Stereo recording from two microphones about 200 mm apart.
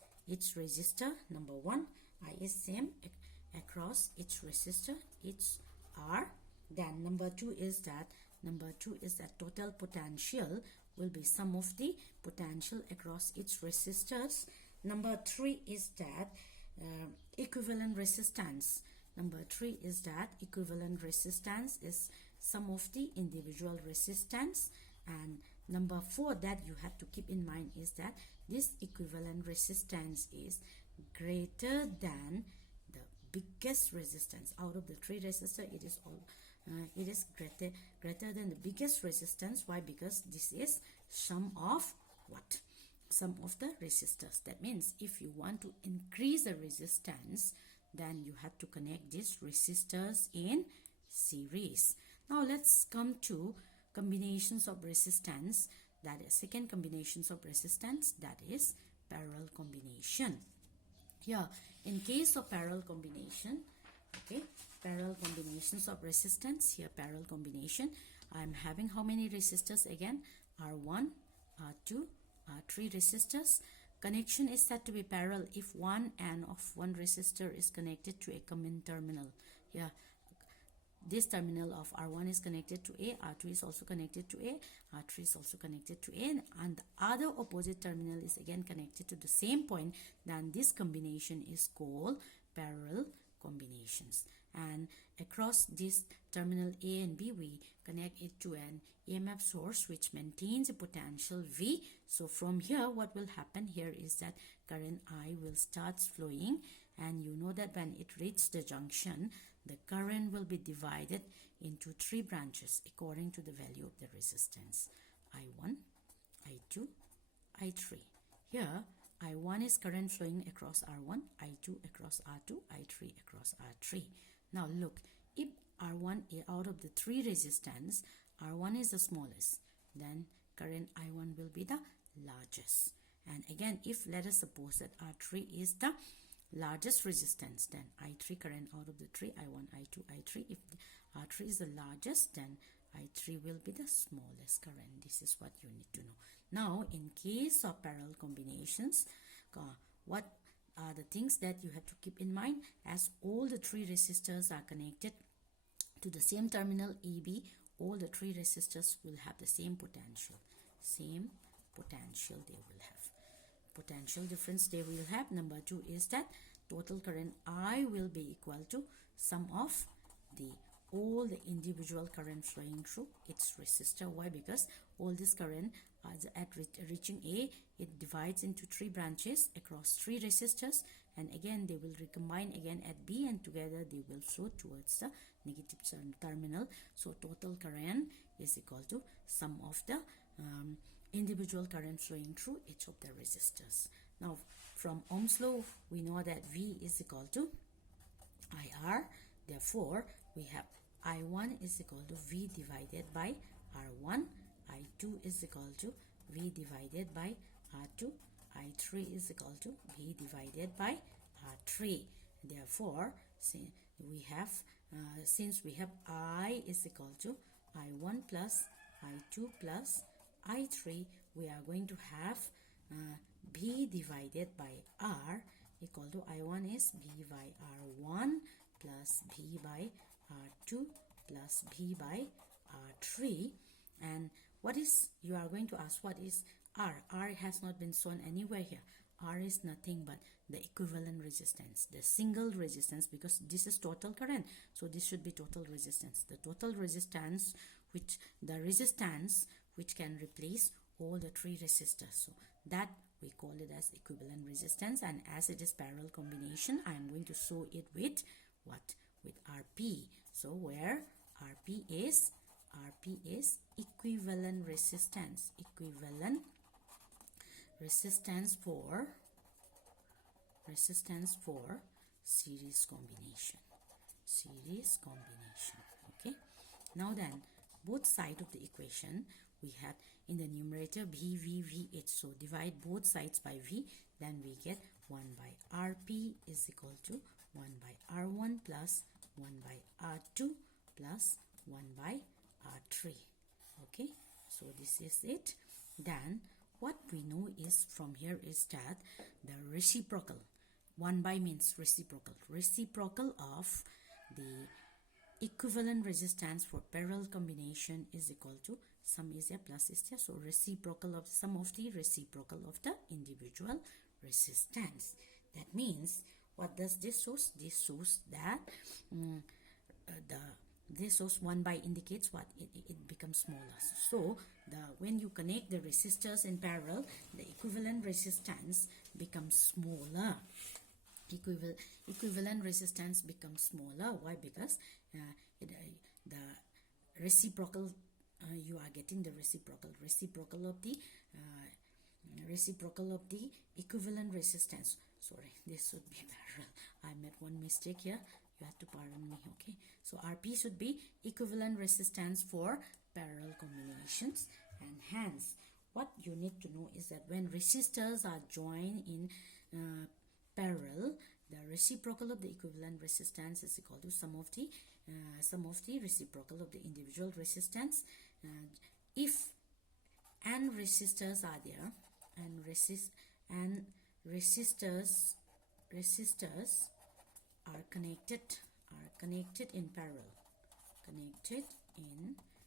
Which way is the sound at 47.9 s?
50° right (ahead or behind).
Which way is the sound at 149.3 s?
50° right (ahead or behind).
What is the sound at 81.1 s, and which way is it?
A woman's voice, 55° right (ahead or behind).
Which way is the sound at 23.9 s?
50° right (ahead or behind).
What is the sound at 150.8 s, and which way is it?
Speech, 55° right (ahead or behind).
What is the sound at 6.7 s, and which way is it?
Speech, 50° right (ahead or behind).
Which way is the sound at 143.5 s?
50° right (ahead or behind).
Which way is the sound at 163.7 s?
55° right (ahead or behind).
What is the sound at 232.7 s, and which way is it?
A woman's voice, 50° right (ahead or behind).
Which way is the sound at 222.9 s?
50° right (ahead or behind).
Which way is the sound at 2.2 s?
50° right (ahead or behind).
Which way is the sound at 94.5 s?
55° right (ahead or behind).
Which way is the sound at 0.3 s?
50° right (ahead or behind).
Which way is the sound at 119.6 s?
55° right (ahead or behind).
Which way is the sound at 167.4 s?
55° right (ahead or behind).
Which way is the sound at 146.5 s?
50° right (ahead or behind).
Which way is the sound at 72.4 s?
55° right (ahead or behind).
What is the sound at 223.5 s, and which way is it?
A woman's voice, 50° right (ahead or behind).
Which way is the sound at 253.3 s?
50° right (ahead or behind).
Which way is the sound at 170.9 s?
50° right (ahead or behind).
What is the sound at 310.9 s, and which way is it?
Speech, 55° right (ahead or behind).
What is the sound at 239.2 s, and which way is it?
A woman's voice, 50° right (ahead or behind).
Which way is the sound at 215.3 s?
50° right (ahead or behind).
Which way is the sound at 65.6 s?
50° right (ahead or behind).